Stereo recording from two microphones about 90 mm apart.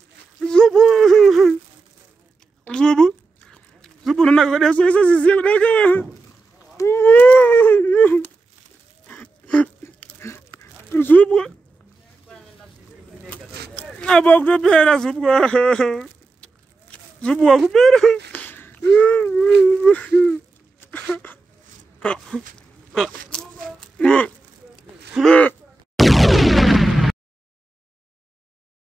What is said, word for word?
Zubu. Zubu. Zubu na kwa so so sisi kwa daga. Zubu. Aba kupera zubu. Zubu kupera.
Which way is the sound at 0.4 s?
10° left (ahead or behind).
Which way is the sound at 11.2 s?
10° left (ahead or behind).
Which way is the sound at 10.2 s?
25° left (ahead or behind).